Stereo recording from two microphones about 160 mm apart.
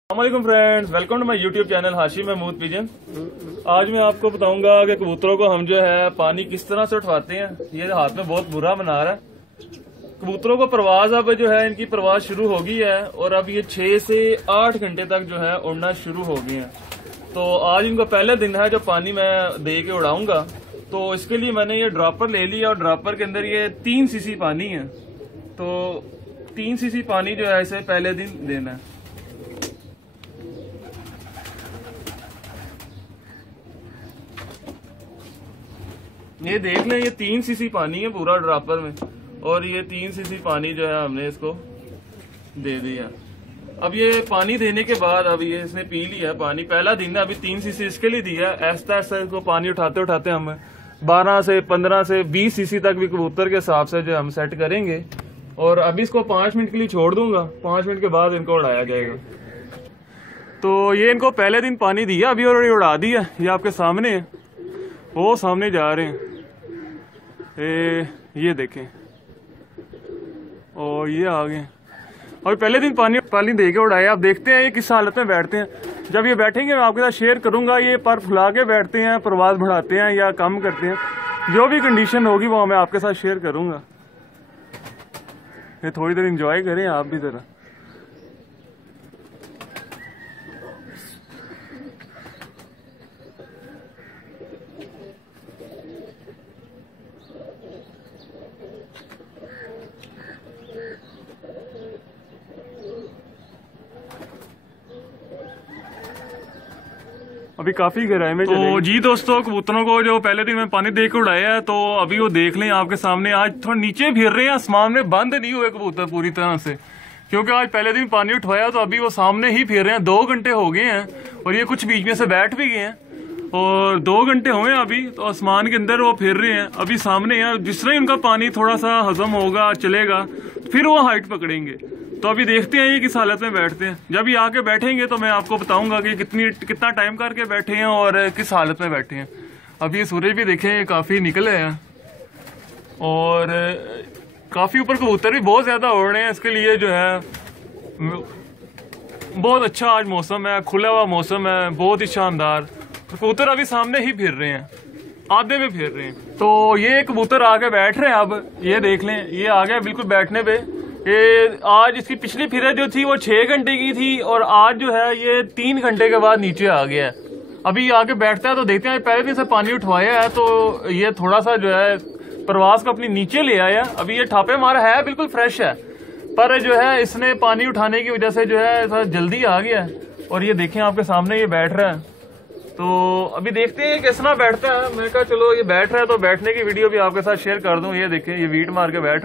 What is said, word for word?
अस्सलामुअलैकुम friends, welcome to my YouTube channel Hashim Mahmood pigeon. आज मैं आपको बताऊंगा कि कबूतरों को हम जो है पानी किस तरह से उठवाते हैं। ये हाथ में बहुत बुरा बना रहा है। कबूतरों को परवाज अब जो है इनकी परवाज शुरू हो गई है और अब ये छह से आठ घंटे तक जो है उड़ना शुरू हो गए हैं। तो आज इनको पहले दिन है जो पानी मैं दे के उड़ाऊंगा। तो इसके लिए मैंने ये ड्रॉपर ले लिया और ड्रॉपर के अंदर ये तीन सीसी पानी है। तो तीन सीसी पानी जो है इसे पहले दिन देना है। ये देख लें, ये तीन सीसी पानी है पूरा ड्रॉपर में और ये तीन सीसी पानी जो है हमने इसको दे दिया। अब ये पानी देने के बाद अब ये इसने पी लिया पानी। पहला दिन है, अभी तीन सीसी इसके लिए दिया। ऐसा ऐसा इसको पानी उठाते उठाते हम बारह से पंद्रह से बीस सीसी तक भी कबूतर के हिसाब से जो हम सेट करेंगे। और अभी इसको पांच मिनट के लिए छोड़ दूंगा। पांच मिनट के बाद इनको उड़ाया जाएगा। तो ये इनको पहले दिन पानी दिया, अभी और उड़ा दिया। ये आपके सामने है, वो सामने जा रहे हैं। ए, ये देखें, और ये आ गए। और पहले दिन पानी पानी दे के उड़ाया। आप देखते हैं ये किस हालत में बैठते हैं। जब ये बैठेंगे मैं आपके साथ शेयर करूंगा। ये पर फुला के बैठते हैं, परवाज बढ़ाते हैं या कम करते हैं, जो भी कंडीशन होगी वो मैं आपके साथ शेयर करूंगा। ये थोड़ी देर एंजॉय करें आप भी जरा। अभी काफी गहराई में तो जी दोस्तों, कबूतरों को जो पहले दिन में पानी दे के उड़ाया है तो अभी वो देख लें आपके सामने। आज थोड़ा नीचे फिर रहे हैं, आसमान में बंद नहीं हुए कबूतर पूरी तरह से, क्योंकि आज पहले दिन पानी उठवाया तो अभी वो सामने ही फिर रहे हैं। दो घंटे हो गए हैं और ये कुछ बीच में से बैठ भी गए हैं और दो घंटे हुए अभी तो आसमान के अंदर वो फिर रहे हैं। अभी सामने है, जिस तरह उनका पानी थोड़ा सा हजम होगा चलेगा फिर वो हाइट पकड़ेंगे। तो अभी देखते हैं ये किस हालत में बैठते हैं। जब ये आके बैठेंगे तो मैं आपको बताऊंगा कि कितनी कितना टाइम करके बैठे हैं और किस हालत में बैठे हैं। अभी ये सूरज भी देखें काफी निकले हैं और काफी ऊपर कबूतर भी बहुत ज्यादा उड़ रहे हैं। इसके लिए जो है बहुत अच्छा आज मौसम है, खुला हुआ मौसम है, बहुत ही शानदार। कबूतर अभी सामने ही फिर रहे हैं, आधे में फिर रहे हैं। तो ये कबूतर आगे बैठ रहे हैं। अब ये देख लें, ये आ गया बिल्कुल बैठने पे। ये आज इसकी पिछली फिर जो थी वो छह घंटे की थी और आज जो है ये तीन घंटे के बाद नीचे आ गया है। अभी आगे बैठता है तो देखते हैं। पहले दिन से पानी उठवाया है तो ये थोड़ा सा जो है परवाज को अपनी नीचे ले आया। अभी ये ठापे मारा है, बिल्कुल फ्रेश है, पर जो है इसने पानी उठाने की वजह से जो है जल्दी आ गया है। और ये देखें आपके सामने ये बैठ रहा है। तो अभी देखते हैं किस तरह बैठता है। मैं कहा चलो ये बैठ रहा है तो बैठने की वीडियो भी आपके साथ शेयर कर दूं। ये देखें, ये वीट मार के बैठ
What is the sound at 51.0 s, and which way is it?
A man's voice, 15° right (ahead or behind).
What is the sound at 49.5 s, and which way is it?
Speech, 30° right (ahead or behind).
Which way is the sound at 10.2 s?
30° right (ahead or behind).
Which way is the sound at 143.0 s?
5° left (ahead or behind).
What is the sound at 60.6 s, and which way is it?
A man's voice, 5° left (ahead or behind).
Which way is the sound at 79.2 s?
10° left (ahead or behind).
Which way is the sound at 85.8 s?
10° left (ahead or behind).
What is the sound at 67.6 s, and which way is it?
A man's voice, 10° left (ahead or behind).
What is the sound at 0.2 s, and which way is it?
A man's voice, 25° right (ahead or behind).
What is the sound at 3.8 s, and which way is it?
A man's voice, 40° right (ahead or behind).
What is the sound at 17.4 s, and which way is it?
A man's voice, 30° right (ahead or behind).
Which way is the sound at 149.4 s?
10° left (ahead or behind).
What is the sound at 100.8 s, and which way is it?
Bird, 70° left (ahead or behind).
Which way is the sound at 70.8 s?
5° left (ahead or behind).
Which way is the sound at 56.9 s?
40° right (ahead or behind).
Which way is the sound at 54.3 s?
5° right (ahead or behind).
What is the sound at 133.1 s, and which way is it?
A man's voice, 15° left (ahead or behind).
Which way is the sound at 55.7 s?
15° right (ahead or behind).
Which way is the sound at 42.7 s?
35° right (ahead or behind).